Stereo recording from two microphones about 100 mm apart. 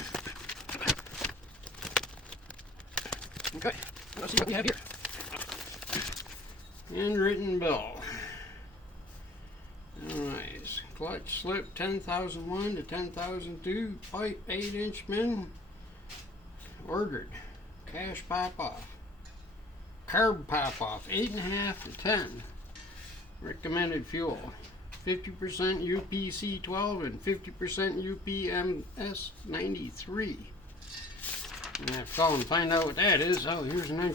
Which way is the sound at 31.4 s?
Centre (ahead or behind).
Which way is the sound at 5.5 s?
Centre (ahead or behind).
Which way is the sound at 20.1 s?
25° left (ahead or behind).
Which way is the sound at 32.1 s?
20° left (ahead or behind).